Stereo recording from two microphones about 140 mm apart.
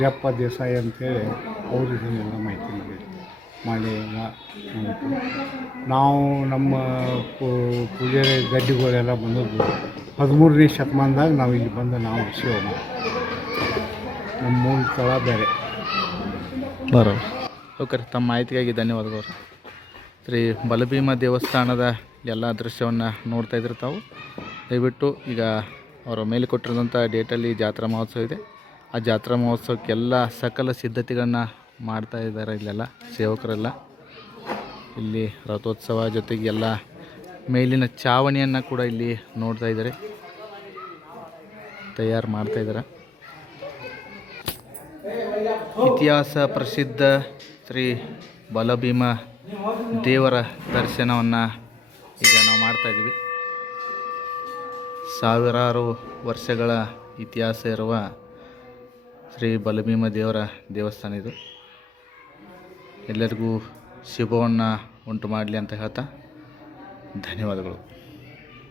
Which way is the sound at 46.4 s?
20° left (ahead or behind).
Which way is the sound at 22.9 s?
5° right (ahead or behind).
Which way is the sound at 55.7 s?
Centre (ahead or behind).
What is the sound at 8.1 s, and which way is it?
Speech, 5° right (ahead or behind).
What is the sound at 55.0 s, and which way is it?
Speech, 20° left (ahead or behind).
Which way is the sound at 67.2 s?
10° right (ahead or behind).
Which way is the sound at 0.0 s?
5° right (ahead or behind).